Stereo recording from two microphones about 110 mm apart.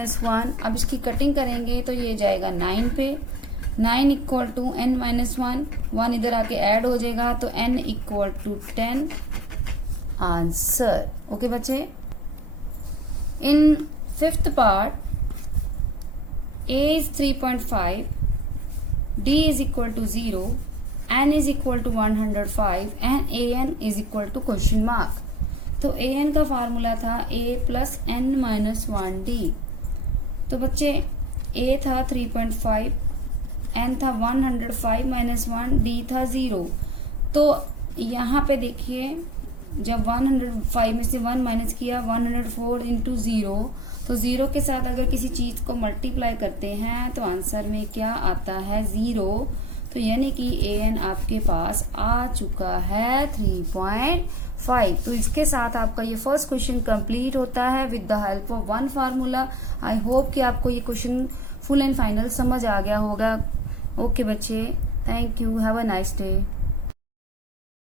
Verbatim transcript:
Minus one. अब इसकी cutting करेंगे तो ये जाएगा नाइन पे, nine equal to N minus one, one इधर आके ऐड हो जाएगा तो N equal to ten answer. Okay बच्चे, in fifth part a is three point five, d is equal to zero, n is equal to one hundred five and an is equal to question mark। तो an का formula था a plus n minus one d। तो बच्चे a था three point five, n था one hundred five minus one, d था zero. तो यहाँ पे देखिए जब वन हंड्रेड फाइव में से वन माइनस किया one hundred four into zero, तो जीरो के साथ अगर किसी चीज को मल्टीप्लाई करते हैं तो आंसर में क्या आता है जीरो। तो यानी कि ए एन आपके पास आ चुका है थ्री पॉइंट फाइव। तो इसके साथ आपका ये फर्स्ट क्वेश्चन कंप्लीट होता है with the help of one formula. I hope कि आपको ये क्वेश्चन फुल एंड फाइनल समझ आ गया होगा। ओके बच्चे, thank you, have a nice day.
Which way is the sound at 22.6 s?
55° right (ahead or behind).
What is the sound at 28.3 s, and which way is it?
A woman's voice, 45° right (ahead or behind).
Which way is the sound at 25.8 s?
65° right (ahead or behind).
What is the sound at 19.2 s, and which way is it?
A woman's voice, 60° right (ahead or behind).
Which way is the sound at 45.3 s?
90° right.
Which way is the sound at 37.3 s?
55° right (ahead or behind).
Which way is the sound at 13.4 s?
30° right (ahead or behind).